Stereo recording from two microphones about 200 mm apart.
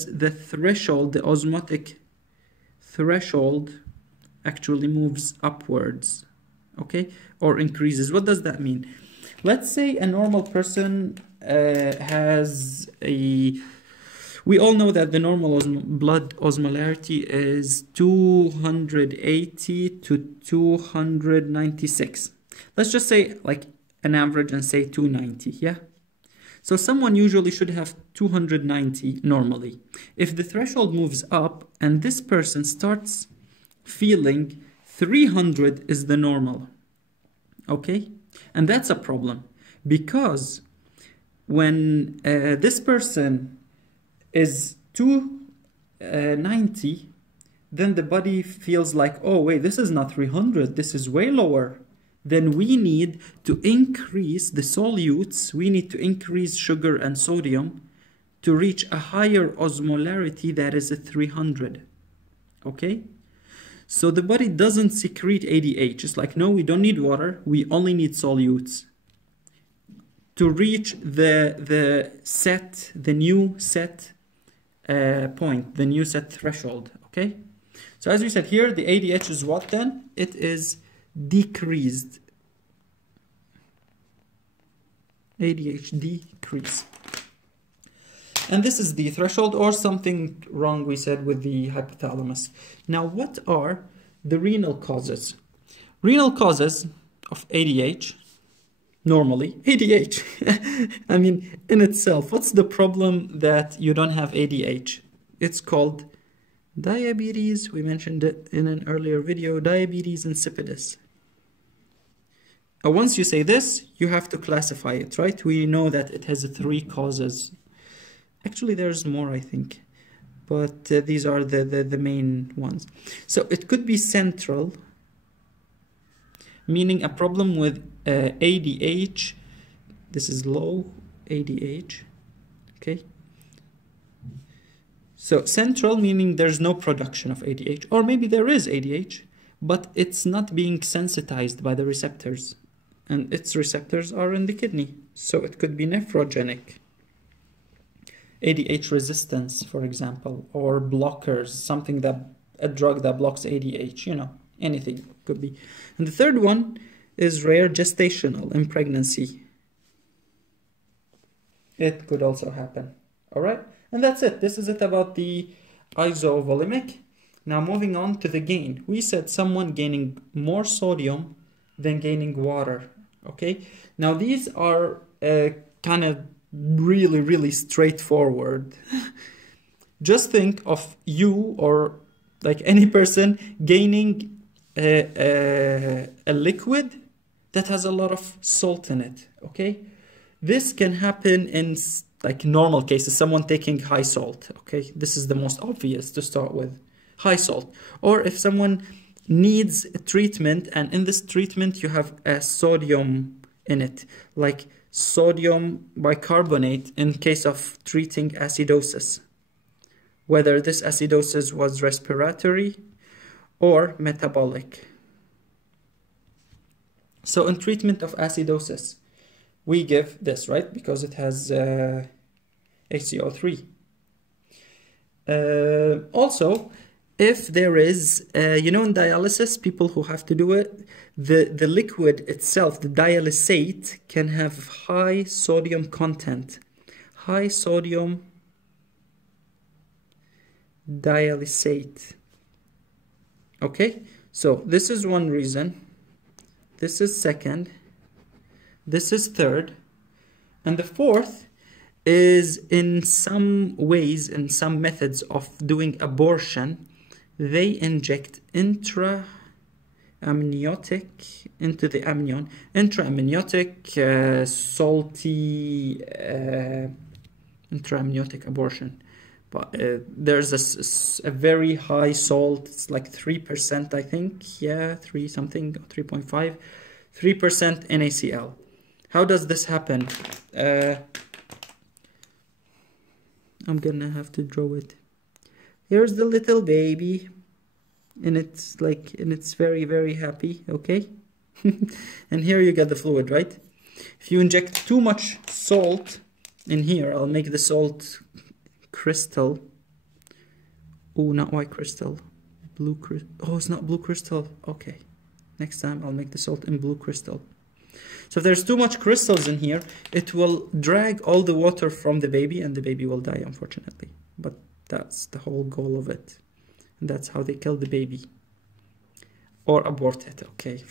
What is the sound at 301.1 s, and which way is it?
Speech, 50° right (ahead or behind).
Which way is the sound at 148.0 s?
40° right (ahead or behind).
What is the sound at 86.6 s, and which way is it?
Speech, 10° left (ahead or behind).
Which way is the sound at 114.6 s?
40° right (ahead or behind).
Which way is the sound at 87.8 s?
35° right (ahead or behind).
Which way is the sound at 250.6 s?
45° right (ahead or behind).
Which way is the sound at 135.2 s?
40° right (ahead or behind).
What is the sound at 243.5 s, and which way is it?
Speech, 45° right (ahead or behind).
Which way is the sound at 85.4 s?
45° right (ahead or behind).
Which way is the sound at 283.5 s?
50° right (ahead or behind).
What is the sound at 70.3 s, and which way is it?
Speech, 45° right (ahead or behind).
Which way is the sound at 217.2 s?
40° right (ahead or behind).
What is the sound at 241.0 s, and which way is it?
Speech, 50° right (ahead or behind).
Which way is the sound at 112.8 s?
45° right (ahead or behind).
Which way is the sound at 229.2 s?
50° right (ahead or behind).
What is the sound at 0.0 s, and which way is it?
Speech, 45° right (ahead or behind).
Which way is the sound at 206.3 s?
45° right (ahead or behind).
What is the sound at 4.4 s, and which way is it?
A man's voice, 40° right (ahead or behind).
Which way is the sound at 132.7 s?
40° right (ahead or behind).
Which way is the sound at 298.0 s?
50° right (ahead or behind).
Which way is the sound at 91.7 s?
45° right (ahead or behind).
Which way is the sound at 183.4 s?
40° right (ahead or behind).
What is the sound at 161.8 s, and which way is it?
Speech, 40° right (ahead or behind).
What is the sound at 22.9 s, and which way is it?
Speech, 50° right (ahead or behind).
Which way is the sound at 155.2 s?
45° right (ahead or behind).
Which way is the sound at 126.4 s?
35° right (ahead or behind).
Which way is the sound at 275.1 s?
50° right (ahead or behind).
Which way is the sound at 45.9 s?
40° right (ahead or behind).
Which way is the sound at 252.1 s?
50° right (ahead or behind).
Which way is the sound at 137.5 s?
35° right (ahead or behind).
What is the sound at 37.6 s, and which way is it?
Speech, 45° right (ahead or behind).